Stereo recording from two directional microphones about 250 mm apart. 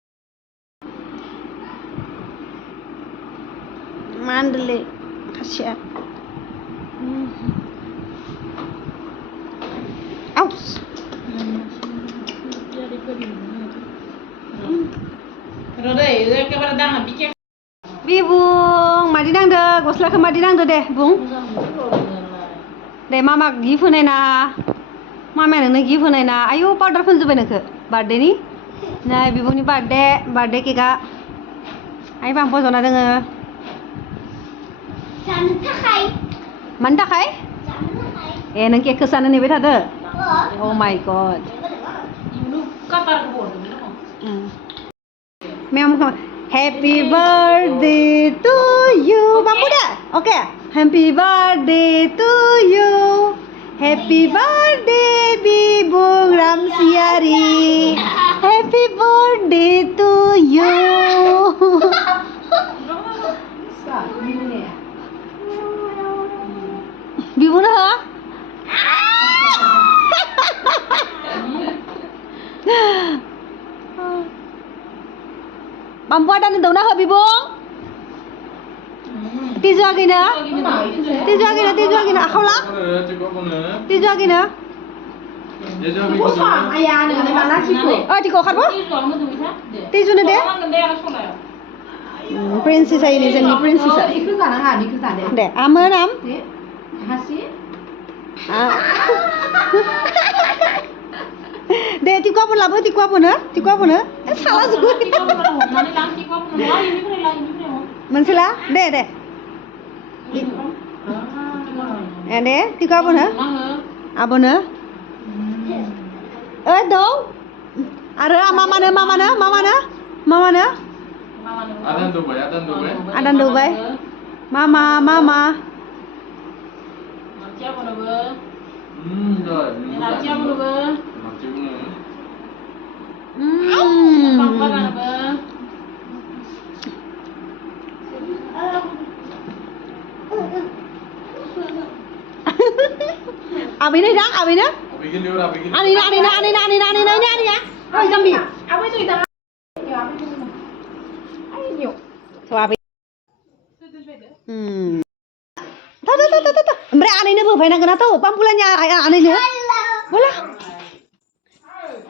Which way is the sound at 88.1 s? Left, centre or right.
Centre.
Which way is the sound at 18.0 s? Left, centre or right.
Centre.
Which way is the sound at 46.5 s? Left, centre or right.
Centre.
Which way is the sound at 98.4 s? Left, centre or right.
Centre.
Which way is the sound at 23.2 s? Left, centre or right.
Centre.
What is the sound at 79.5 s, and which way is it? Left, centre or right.
A woman's voice, centre.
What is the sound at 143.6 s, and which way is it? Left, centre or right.
A woman's voice, centre.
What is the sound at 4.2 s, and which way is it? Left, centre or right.
A woman's voice, centre.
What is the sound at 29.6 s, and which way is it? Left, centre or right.
A woman's voice, centre.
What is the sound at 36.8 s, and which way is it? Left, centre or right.
A woman's voice, centre.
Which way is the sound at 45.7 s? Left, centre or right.
Centre.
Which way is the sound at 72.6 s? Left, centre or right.
Centre.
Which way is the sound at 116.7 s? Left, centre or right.
Centre.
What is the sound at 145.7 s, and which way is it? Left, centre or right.
A woman's voice, centre.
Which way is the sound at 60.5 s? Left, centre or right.
Centre.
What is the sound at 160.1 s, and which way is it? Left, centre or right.
A child's voice, left.